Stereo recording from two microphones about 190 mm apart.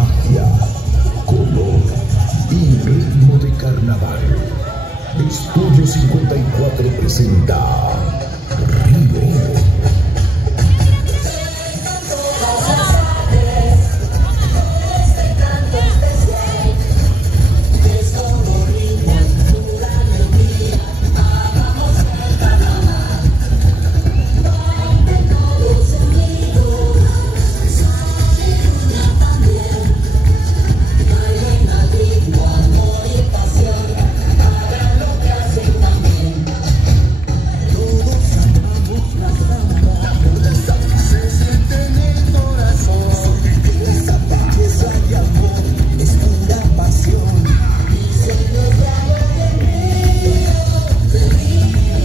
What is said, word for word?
magia, color y ritmo de carnaval. Estudio cincuenta y cuatro presenta Río.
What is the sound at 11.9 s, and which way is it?
Music, 55° right (ahead or behind).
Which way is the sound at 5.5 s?
55° right (ahead or behind).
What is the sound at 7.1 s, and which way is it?
Music, 55° right (ahead or behind).